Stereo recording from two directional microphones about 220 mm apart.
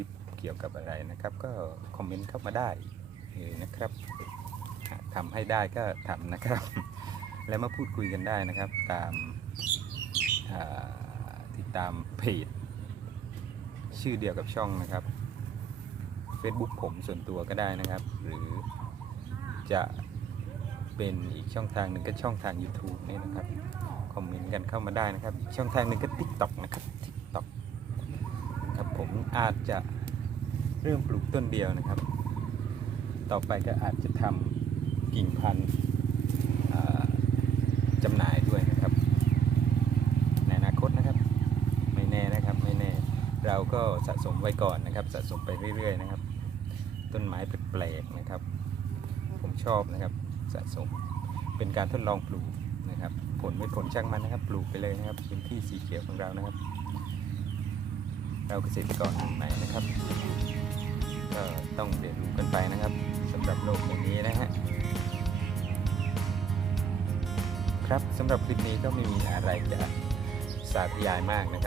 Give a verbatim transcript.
เกี่ยวกับอะไรนะครับก็คอมเมนต์เข้ามาได้นะครับทำให้ได้ก็ทำนะครับแล้วมาพูดคุยกันได้นะครับตามติดตามเพจชื่อเดียวกับช่องนะครับ Facebook ผมส่วนตัวก็ได้นะครับหรือจะเป็นอีกช่องทางหนึ่งก็ช่องทาง YouTube นี่นะครับคอมเมนต์กันเข้ามาได้นะครับอีกช่องทางหนึ่งก็ TikTok นะครับ TikTok ครับผมอาจจะเริ่มปลูกต้นเดียวนะครับต่อไปก็อาจจะทำกิ่งพันธุ์จำหน่ายด้วยนะครับในอนาคตนะครับไม่แน่นะครับไม่แน่เราก็สะสมไว้ก่อนนะครับสะสมไปเรื่อยๆนะครับต้นไม้แปลกๆนะครับผมชอบนะครับสะสมเป็นการทดลองปลูกนะครับผลไม่ผลช่างมันนะครับปลูกไปเลยนะครับพื้นที่สีเขียวของเรานะครับเราเกษตรกรใหม่นะครับก็ต้องเรียนรู้กันไปนะครับสำหรับโลกใบนี้นะฮะครับสำหรับคลิปนี้ก็ไม่มีอะไรจะสาธยายมากนะครับ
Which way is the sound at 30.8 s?
20° right (ahead or behind).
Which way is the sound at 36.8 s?
15° right (ahead or behind).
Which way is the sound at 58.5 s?
20° right (ahead or behind).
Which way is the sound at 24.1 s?
20° right (ahead or behind).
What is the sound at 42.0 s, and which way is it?
Vehicle, 15° right (ahead or behind).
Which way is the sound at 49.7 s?
20° right (ahead or behind).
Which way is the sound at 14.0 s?
15° right (ahead or behind).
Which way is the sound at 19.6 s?
20° right (ahead or behind).